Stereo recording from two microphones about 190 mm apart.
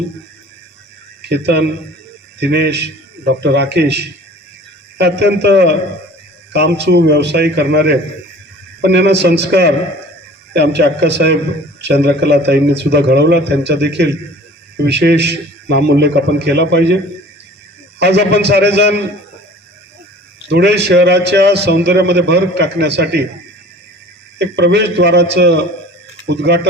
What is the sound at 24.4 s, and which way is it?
A man's voice, 65° right (ahead or behind).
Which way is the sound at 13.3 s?
65° right (ahead or behind).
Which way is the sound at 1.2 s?
65° right (ahead or behind).